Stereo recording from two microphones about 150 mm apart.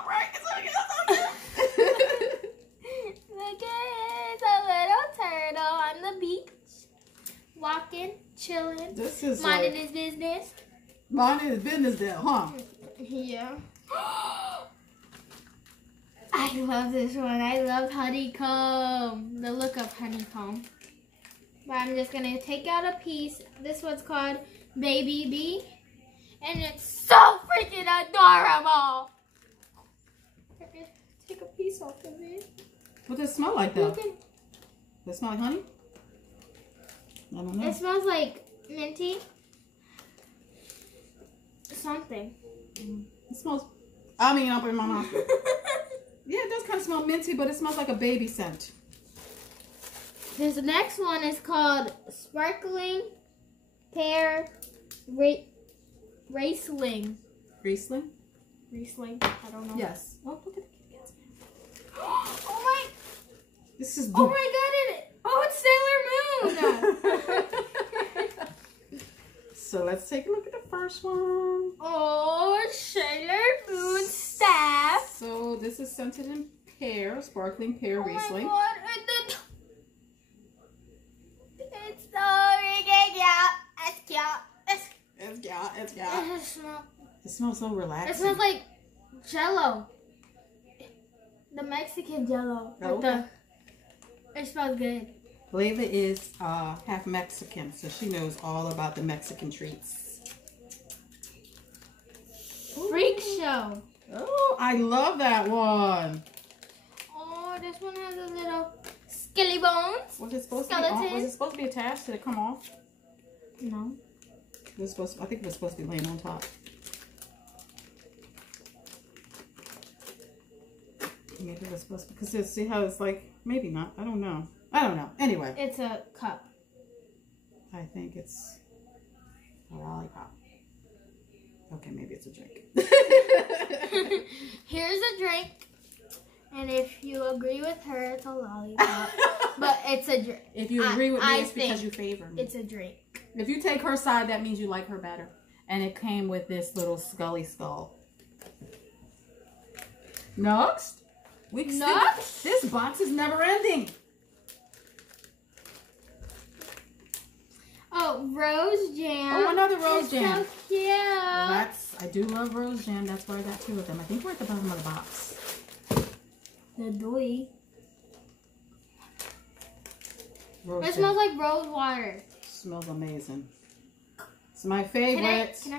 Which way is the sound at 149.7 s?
20° left (ahead or behind).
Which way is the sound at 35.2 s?
25° left (ahead or behind).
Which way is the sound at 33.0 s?
20° left (ahead or behind).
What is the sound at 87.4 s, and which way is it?
Speech, 20° left (ahead or behind).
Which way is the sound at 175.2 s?
Centre (ahead or behind).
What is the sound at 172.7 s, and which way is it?
Speech, 20° left (ahead or behind).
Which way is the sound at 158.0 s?
5° right (ahead or behind).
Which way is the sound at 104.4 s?
15° left (ahead or behind).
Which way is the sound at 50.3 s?
Centre (ahead or behind).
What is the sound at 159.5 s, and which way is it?
A woman's voice, 20° left (ahead or behind).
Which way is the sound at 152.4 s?
20° left (ahead or behind).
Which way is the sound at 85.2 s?
20° left (ahead or behind).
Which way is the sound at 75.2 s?
25° left (ahead or behind).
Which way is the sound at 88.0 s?
Centre (ahead or behind).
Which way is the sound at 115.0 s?
20° left (ahead or behind).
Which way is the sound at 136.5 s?
10° left (ahead or behind).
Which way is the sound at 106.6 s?
5° right (ahead or behind).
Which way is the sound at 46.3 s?
20° left (ahead or behind).